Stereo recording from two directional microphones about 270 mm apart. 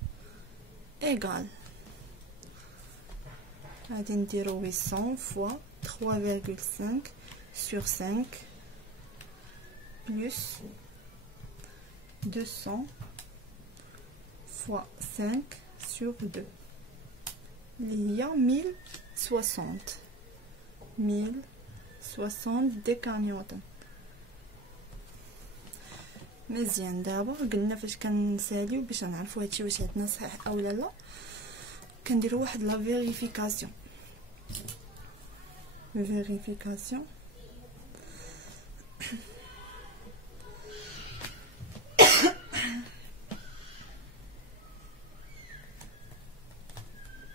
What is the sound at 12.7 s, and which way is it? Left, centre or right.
Speech, right.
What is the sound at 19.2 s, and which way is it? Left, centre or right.
Speech, right.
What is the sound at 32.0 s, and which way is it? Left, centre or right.
Speech, right.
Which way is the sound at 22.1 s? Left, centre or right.
Right.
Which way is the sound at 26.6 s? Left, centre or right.
Right.